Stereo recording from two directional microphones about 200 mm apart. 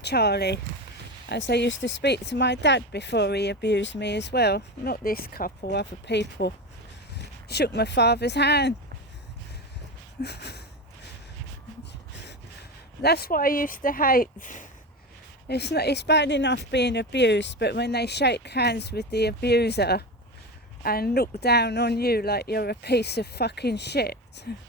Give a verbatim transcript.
Charlie, as I used to speak to my dad before he abused me as well. Not this couple, other people. Shook my father's hand. That's what I used to hate. It's not. It's bad enough being abused, but when they shake hands with the abuser and look down on you like you're a piece of fucking shit.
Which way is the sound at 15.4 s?
55° left (ahead or behind).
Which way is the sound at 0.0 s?
55° left (ahead or behind).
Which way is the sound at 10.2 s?
55° left (ahead or behind).